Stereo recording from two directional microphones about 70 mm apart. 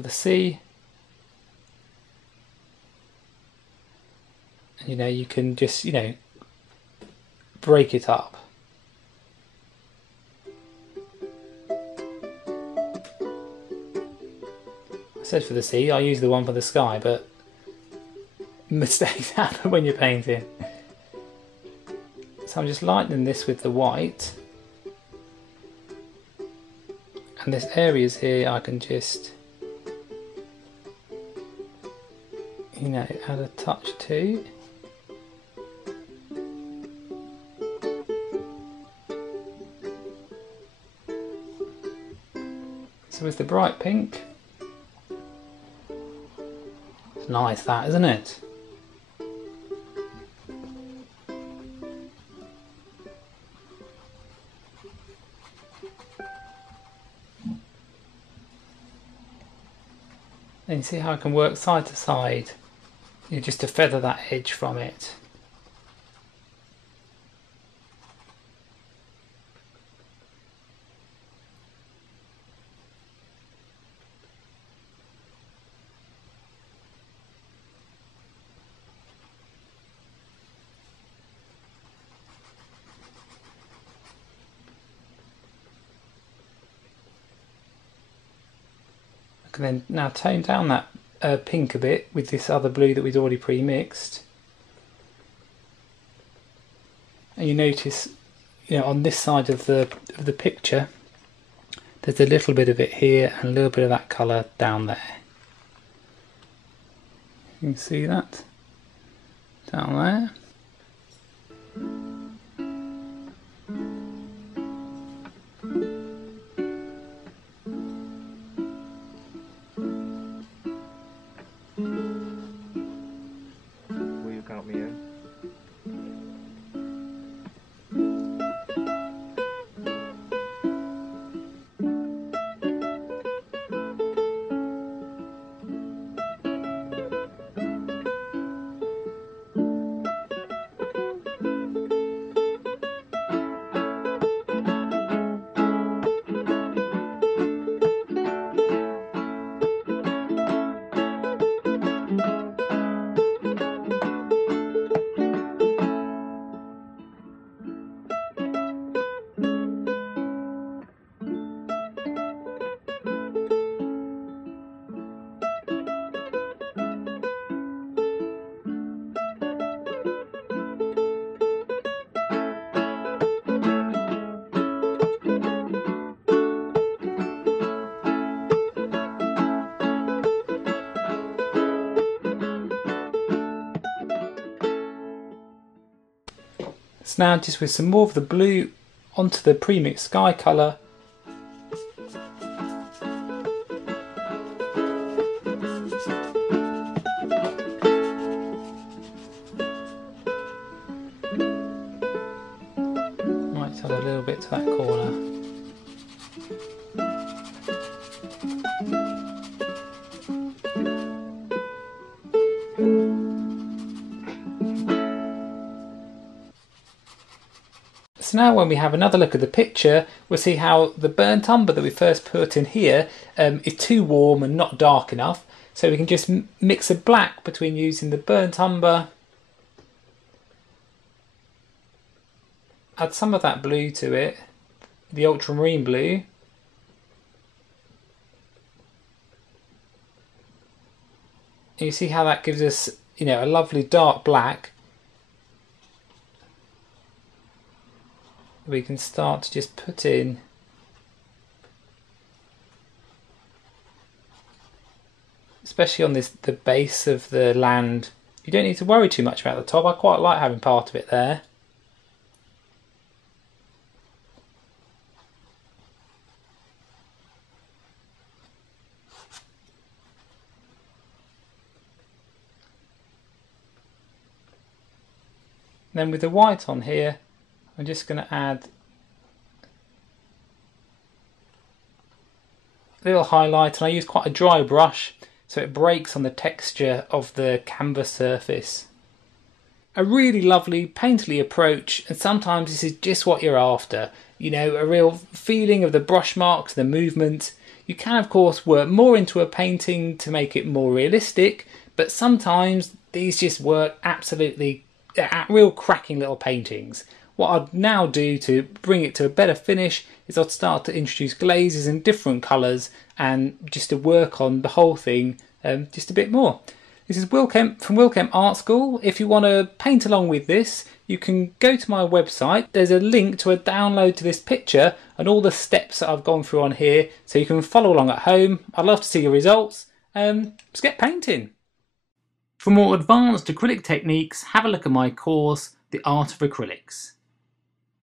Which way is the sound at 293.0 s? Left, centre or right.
Left.